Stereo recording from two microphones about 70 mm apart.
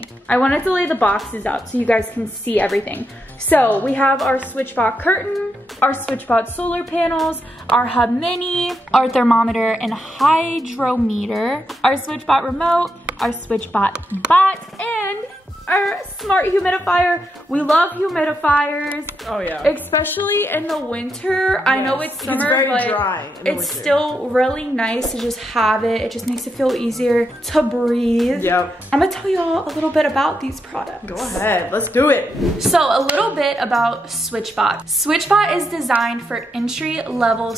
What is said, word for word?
I wanted to lay the boxes out so you guys can see everything. So we have our SwitchBot curtain, our SwitchBot solar panels, our Hub Mini, our thermometer and hydrometer, our SwitchBot remote, our SwitchBot bot, and our smart humidifier. We love humidifiers. Oh yeah. Especially in the winter. Yes. I know it's summer, it's very but dry in the it's winter. Still really nice to just have it. It just makes it feel easier to breathe. Yep. I'm gonna tell y'all a little bit about these products. Go ahead, let's do it. So a little bit about SwitchBot. SwitchBot is designed for entry-level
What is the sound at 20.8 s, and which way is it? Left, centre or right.
Speech, centre.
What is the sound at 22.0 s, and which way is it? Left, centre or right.
A woman's voice, left.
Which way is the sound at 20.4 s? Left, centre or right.
Left.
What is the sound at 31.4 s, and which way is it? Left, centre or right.
A woman's voice, left.